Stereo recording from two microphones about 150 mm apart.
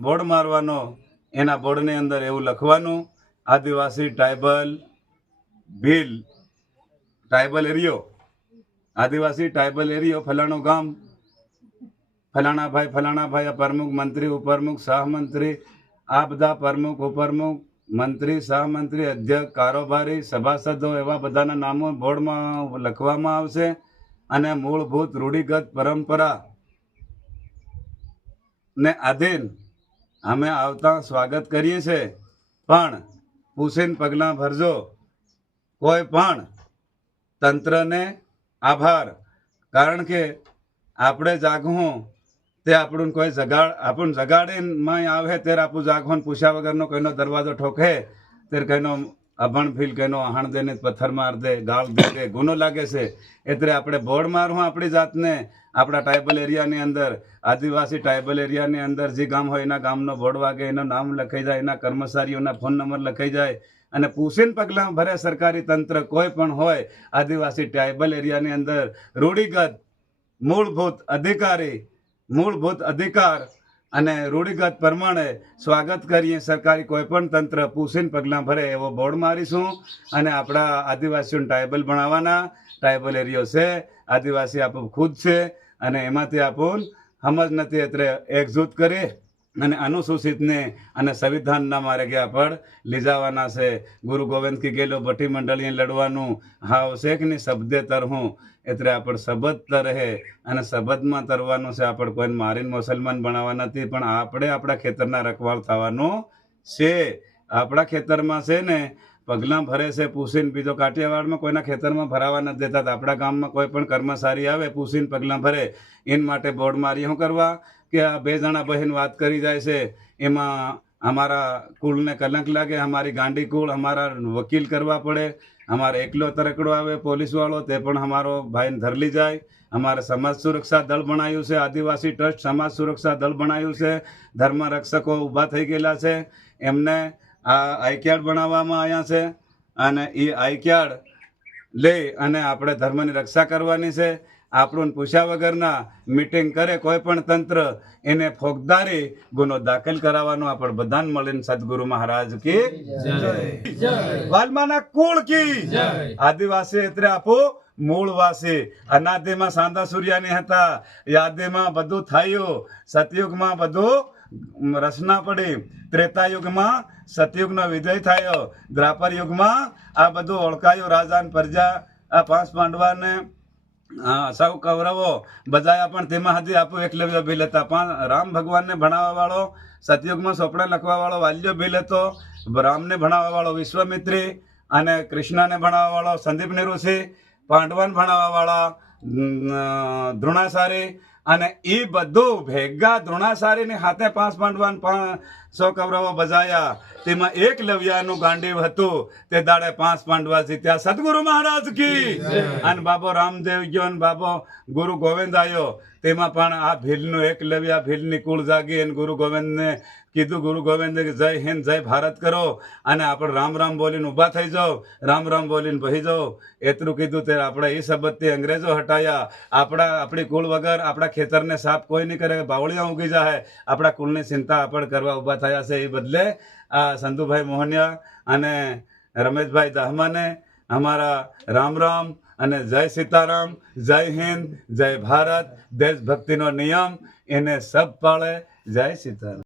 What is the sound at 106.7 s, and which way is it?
A man's voice, centre (ahead or behind).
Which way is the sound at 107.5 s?
20° right (ahead or behind).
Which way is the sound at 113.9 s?
5° right (ahead or behind).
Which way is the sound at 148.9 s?
20° right (ahead or behind).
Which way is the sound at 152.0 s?
20° right (ahead or behind).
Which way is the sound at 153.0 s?
Centre (ahead or behind).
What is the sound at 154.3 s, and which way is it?
A man's voice, 20° right (ahead or behind).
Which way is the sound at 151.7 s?
5° right (ahead or behind).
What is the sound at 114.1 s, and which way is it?
A man's voice, 20° right (ahead or behind).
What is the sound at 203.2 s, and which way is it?
A man's voice, 15° right (ahead or behind).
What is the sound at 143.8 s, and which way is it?
A man's voice, 20° right (ahead or behind).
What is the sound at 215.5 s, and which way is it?
A man's voice, 15° right (ahead or behind).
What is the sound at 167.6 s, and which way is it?
Speech, 20° right (ahead or behind).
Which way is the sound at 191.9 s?
20° right (ahead or behind).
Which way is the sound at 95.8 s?
25° right (ahead or behind).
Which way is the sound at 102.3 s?
20° right (ahead or behind).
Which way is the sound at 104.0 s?
20° right (ahead or behind).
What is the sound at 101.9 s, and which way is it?
Speech, 10° right (ahead or behind).